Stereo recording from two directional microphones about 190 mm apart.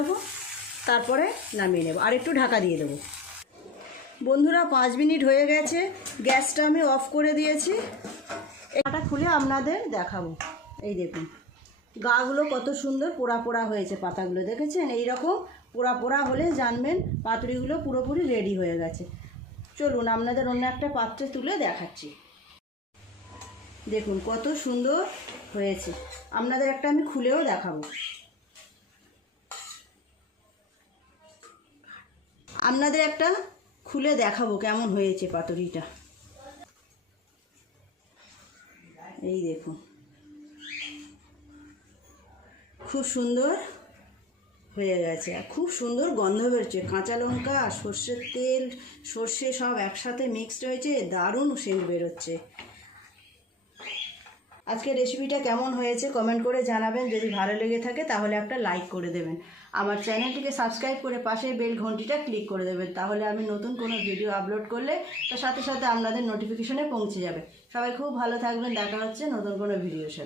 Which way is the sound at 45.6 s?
50° left (ahead or behind).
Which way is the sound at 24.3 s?
50° left (ahead or behind).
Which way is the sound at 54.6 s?
25° left (ahead or behind).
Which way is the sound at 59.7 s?
10° right (ahead or behind).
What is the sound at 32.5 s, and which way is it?
Speech, 50° left (ahead or behind).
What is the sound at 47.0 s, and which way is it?
Speech, 50° left (ahead or behind).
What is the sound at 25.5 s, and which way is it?
Speech, 45° left (ahead or behind).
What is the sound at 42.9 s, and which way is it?
Speech, 50° left (ahead or behind).